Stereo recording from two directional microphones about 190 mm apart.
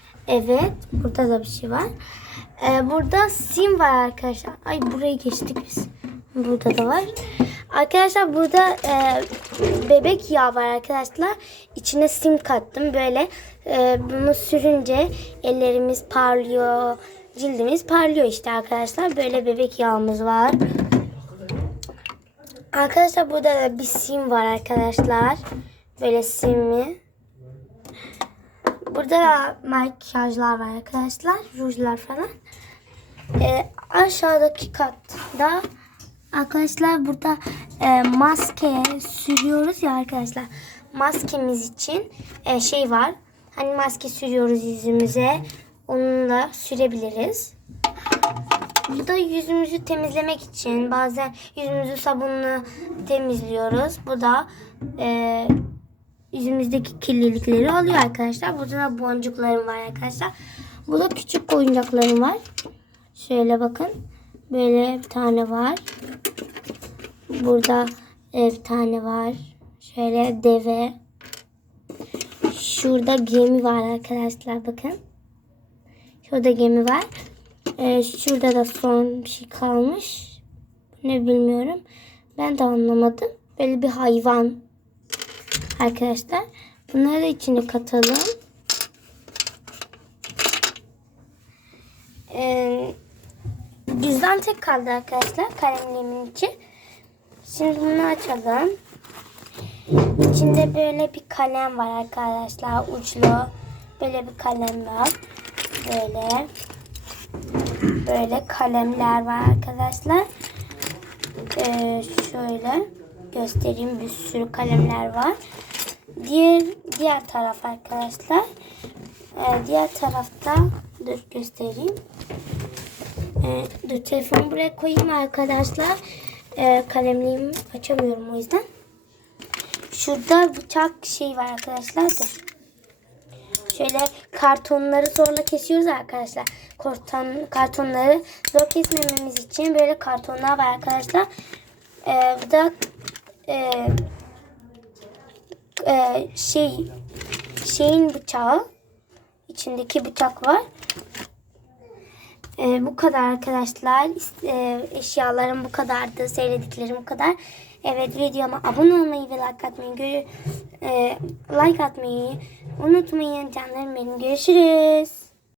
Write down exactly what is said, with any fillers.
Evet. Burada da bir şey var. Ee, burada sim var arkadaşlar. Ay burayı geçtik biz. Burada da var. Arkadaşlar burada e, bebek yağı var arkadaşlar. İçine sim kattım. Böyle e, bunu sürünce ellerimiz parlıyor. Cildimiz parlıyor işte arkadaşlar. Böyle bebek yağımız var. Arkadaşlar burada da bir sim var arkadaşlar. Böyle simli. Burada da makyajlar var arkadaşlar. Rujlar falan. Ee, aşağıdaki katta arkadaşlar burada e, maske sürüyoruz ya arkadaşlar. Maskemiz için e, şey var. Hani maske sürüyoruz yüzümüze. Onunla sürebiliriz. Burada yüzümüzü temizlemek için bazen yüzümüzü sabunla temizliyoruz. Bu da e, yüzümüzdeki kirlilikleri alıyor arkadaşlar. Burada da boncuklarım var arkadaşlar. Burada küçük oyuncaklarım var. Şöyle bakın. Böyle bir tane var. Burada bir tane var. Şöyle deve. Şurada gemi var arkadaşlar bakın. Şurada gemi var. Ee, şurada da son bir şey kalmış. Ne bilmiyorum. Ben de anlamadım. Böyle bir hayvan. Arkadaşlar. Bunları da içine katalım. Ee, bizden tek kaldı arkadaşlar. Kalemliğimin içi. Şimdi bunu açalım. İçinde böyle bir kalem var arkadaşlar. Uçlu. Böyle bir kalem var. Böyle. Böyle kalemler var arkadaşlar. Ee, şöyle göstereyim. Bir sürü kalemler var. Diğer diğer taraf arkadaşlar. Ee, diğer tarafta dur göstereyim. Ee, dur telefonu buraya koyayım arkadaşlar. Ee, kalemliğimi açamıyorum o yüzden. Şurada bıçak şey var arkadaşlar. Dur. Şöyle kartonları zorla kesiyoruz arkadaşlar. Karton, kartonları zor kesmememiz için böyle kartonlar var arkadaşlar. Ee, bu da e, e, şey şeyin bıçağı. İçindeki bıçak var. Ee, bu kadar arkadaşlar. Ee, eşyalarım bu kadardı. Seyrediklerim bu kadar. Evet, videoma abone olmayı ve like atmayı e, like atmayı unutmayın canlarım benim. Görüşürüz.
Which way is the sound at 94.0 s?
20° left (ahead or behind).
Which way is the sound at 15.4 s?
Centre (ahead or behind).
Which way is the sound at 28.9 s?
Centre (ahead or behind).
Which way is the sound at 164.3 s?
25° left (ahead or behind).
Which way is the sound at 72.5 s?
35° left (ahead or behind).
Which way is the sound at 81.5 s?
10° right (ahead or behind).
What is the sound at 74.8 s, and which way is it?
Speech, 10° right (ahead or behind).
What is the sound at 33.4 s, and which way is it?
Speech, 5° left (ahead or behind).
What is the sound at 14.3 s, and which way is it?
Speech, 45° left (ahead or behind).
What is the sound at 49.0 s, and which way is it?
Speech, 5° left (ahead or behind).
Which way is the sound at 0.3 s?
10° right (ahead or behind).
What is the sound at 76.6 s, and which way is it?
A woman's voice, 5° right (ahead or behind).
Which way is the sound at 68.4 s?
5° right (ahead or behind).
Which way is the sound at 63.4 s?
5° right (ahead or behind).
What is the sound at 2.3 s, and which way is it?
A woman's voice, 5° right (ahead or behind).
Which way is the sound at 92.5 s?
10° right (ahead or behind).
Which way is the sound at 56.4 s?
5° right (ahead or behind).